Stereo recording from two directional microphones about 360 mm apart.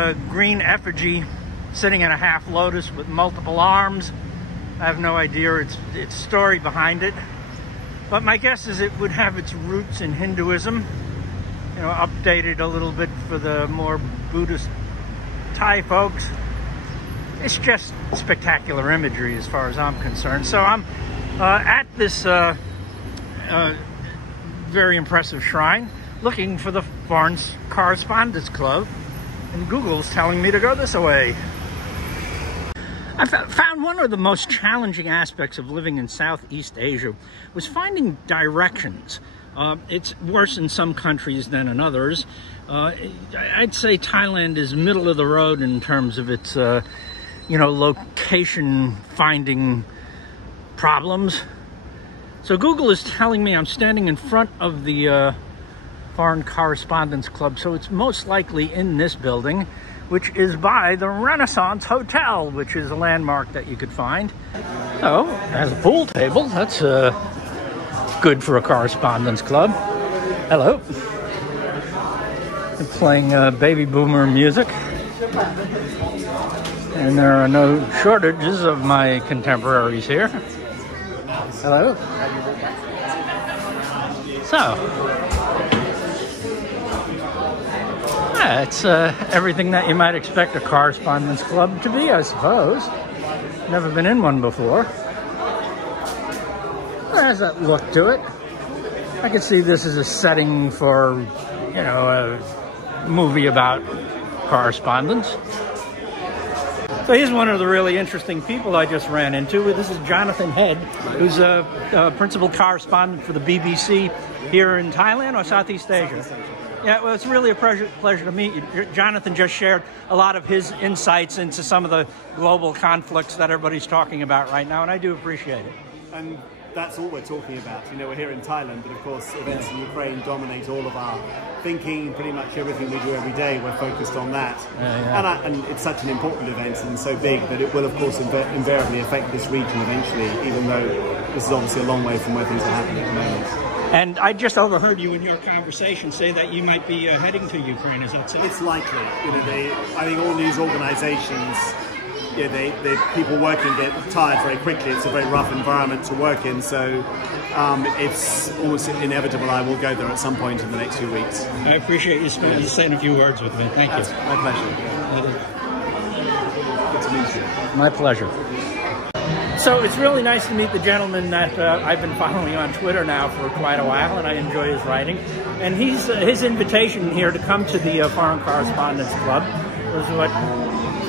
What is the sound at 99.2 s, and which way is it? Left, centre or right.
A man's voice, centre.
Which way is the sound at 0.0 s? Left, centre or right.
Centre.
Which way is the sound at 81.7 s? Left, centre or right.
Centre.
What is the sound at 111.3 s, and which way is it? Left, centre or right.
A man's voice, right.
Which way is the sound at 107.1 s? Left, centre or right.
Centre.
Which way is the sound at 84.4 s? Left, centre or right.
Centre.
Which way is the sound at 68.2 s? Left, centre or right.
Centre.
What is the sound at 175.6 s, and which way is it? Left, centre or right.
A man's voice, centre.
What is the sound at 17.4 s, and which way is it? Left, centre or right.
Speech, centre.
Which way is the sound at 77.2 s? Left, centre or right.
Centre.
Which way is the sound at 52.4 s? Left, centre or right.
Centre.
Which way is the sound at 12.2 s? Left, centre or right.
Centre.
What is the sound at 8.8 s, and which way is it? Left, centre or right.
Speech, centre.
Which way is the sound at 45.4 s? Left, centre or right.
Centre.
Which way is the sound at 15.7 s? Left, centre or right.
Centre.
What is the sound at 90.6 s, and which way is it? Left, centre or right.
A man's voice, centre.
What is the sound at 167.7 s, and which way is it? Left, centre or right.
Speech, centre.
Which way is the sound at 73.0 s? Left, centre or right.
Centre.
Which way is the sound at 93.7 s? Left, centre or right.
Centre.